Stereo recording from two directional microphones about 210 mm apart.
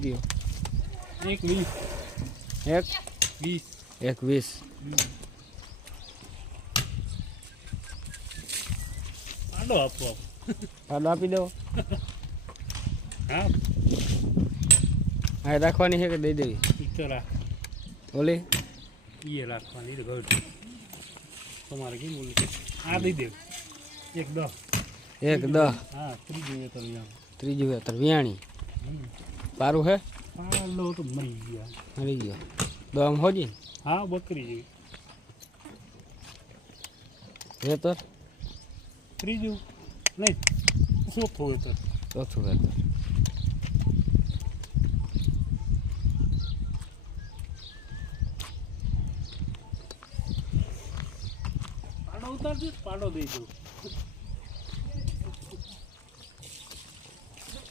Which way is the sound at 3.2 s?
50° left (ahead or behind).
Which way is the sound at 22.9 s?
50° right (ahead or behind).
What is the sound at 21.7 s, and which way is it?
A man's voice, centre (ahead or behind).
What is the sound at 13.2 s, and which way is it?
Speech, 50° left (ahead or behind).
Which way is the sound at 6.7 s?
20° left (ahead or behind).